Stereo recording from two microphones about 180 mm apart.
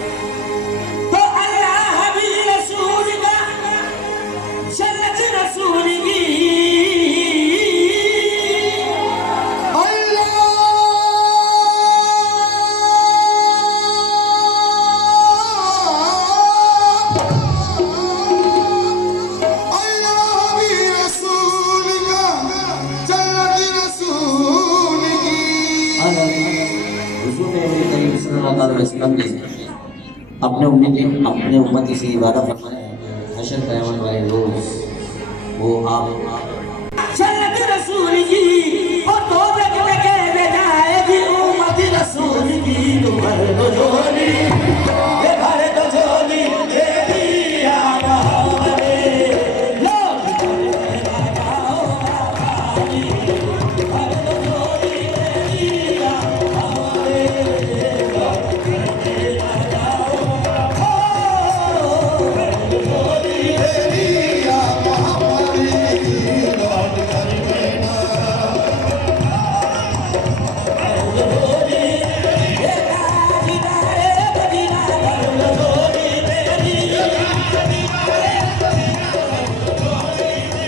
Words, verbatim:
तो अल्लाह भी रसूल का जन्नत रसूल की अपने उम्मत अपने उम्मत से इबादत फरमाए हशर क़यामत वाले रोज वो आप जन्नत रसूल की और दोज़ख में कैद जाएगी उम्मत रसूल की तो भर दो झोली ये भर दो झोली दे दिया मोहम्मद लो भर दो झोली दे दिया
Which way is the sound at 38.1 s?
65° left (ahead or behind).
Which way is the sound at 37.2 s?
35° left (ahead or behind).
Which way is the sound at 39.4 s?
35° left (ahead or behind).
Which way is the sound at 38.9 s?
35° left (ahead or behind).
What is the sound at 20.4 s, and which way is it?
Music, 35° left (ahead or behind).